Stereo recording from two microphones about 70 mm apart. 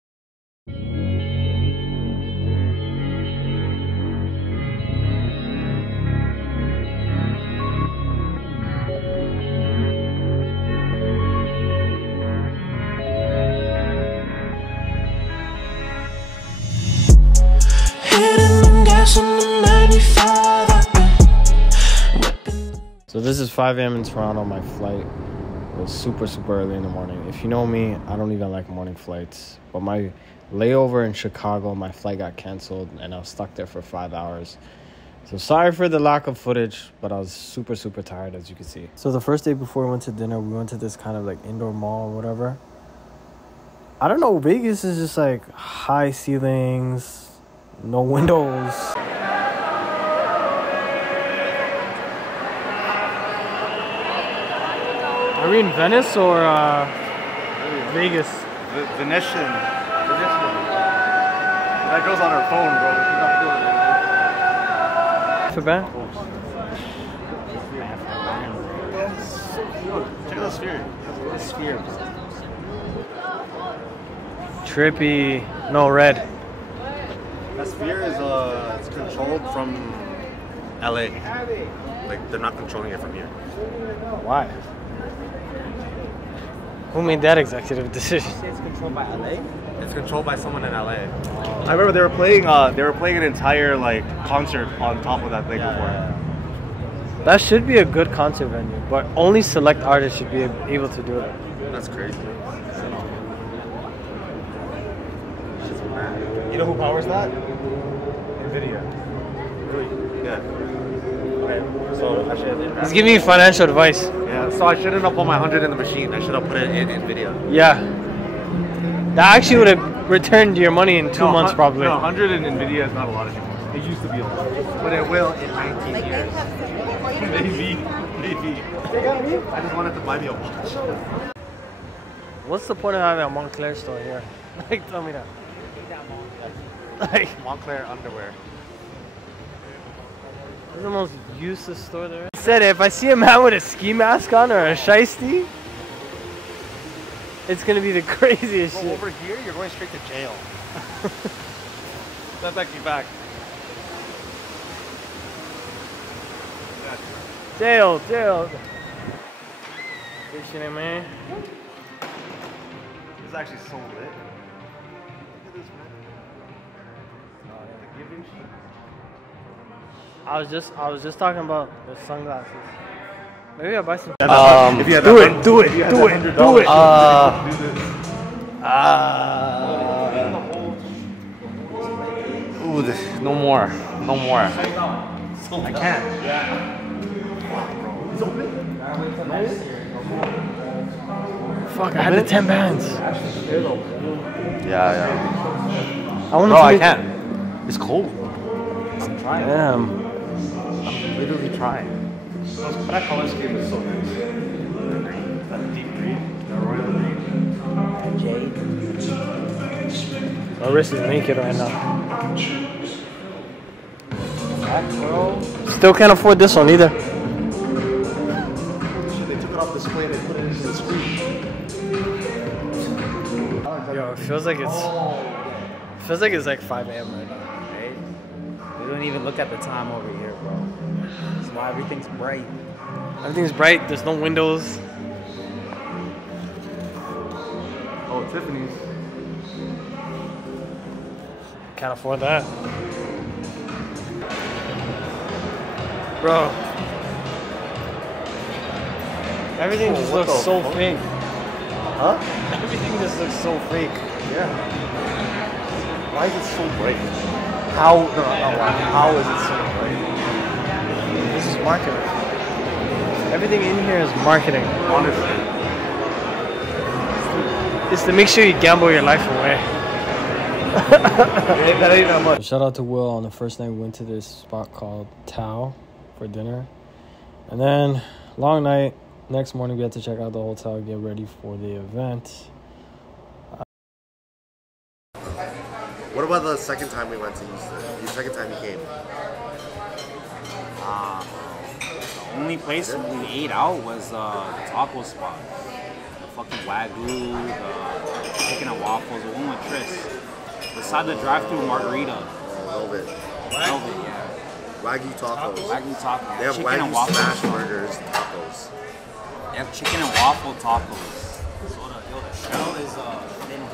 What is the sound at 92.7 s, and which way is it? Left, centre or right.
Speech, right.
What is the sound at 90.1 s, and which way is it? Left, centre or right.
Speech, left.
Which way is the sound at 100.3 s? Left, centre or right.
Right.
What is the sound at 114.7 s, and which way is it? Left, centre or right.
A man's voice, centre.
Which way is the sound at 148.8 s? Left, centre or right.
Centre.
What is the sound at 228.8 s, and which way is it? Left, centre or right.
Speech, left.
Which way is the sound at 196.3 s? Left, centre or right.
Centre.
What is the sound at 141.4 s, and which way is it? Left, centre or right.
Speech, centre.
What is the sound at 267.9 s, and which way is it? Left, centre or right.
A man's voice, centre.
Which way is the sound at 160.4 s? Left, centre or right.
Left.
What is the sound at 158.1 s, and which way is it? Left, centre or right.
Speech, centre.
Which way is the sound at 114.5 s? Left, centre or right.
Right.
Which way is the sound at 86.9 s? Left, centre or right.
Centre.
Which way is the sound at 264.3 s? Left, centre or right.
Centre.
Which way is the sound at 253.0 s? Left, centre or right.
Centre.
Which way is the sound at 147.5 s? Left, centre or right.
Right.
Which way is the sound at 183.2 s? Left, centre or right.
Right.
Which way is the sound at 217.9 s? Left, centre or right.
Right.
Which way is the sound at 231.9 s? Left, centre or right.
Left.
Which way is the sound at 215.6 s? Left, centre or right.
Right.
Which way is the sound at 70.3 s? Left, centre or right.
Centre.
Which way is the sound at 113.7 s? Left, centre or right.
Centre.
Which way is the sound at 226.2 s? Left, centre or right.
Centre.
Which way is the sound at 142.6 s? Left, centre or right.
Right.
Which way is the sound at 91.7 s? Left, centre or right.
Left.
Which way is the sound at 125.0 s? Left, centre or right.
Right.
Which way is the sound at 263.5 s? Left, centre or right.
Left.